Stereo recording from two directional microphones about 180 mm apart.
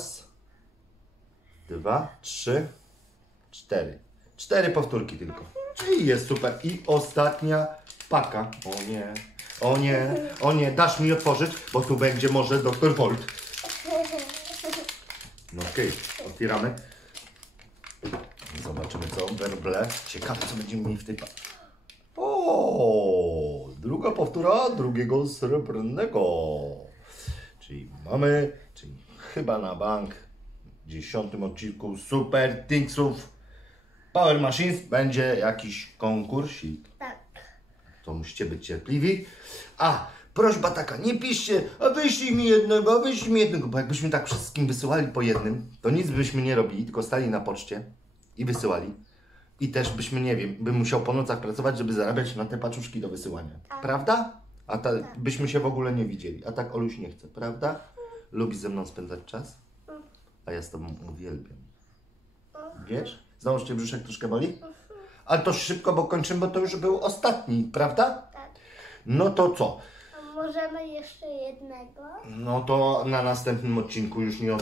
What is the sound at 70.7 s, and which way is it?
A child's voice, 10° right (ahead or behind).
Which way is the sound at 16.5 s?
Centre (ahead or behind).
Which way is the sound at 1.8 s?
5° right (ahead or behind).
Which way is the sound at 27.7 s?
5° right (ahead or behind).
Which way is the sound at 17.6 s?
5° right (ahead or behind).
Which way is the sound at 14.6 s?
Centre (ahead or behind).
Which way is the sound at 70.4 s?
15° right (ahead or behind).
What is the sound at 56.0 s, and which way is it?
Speech, centre (ahead or behind).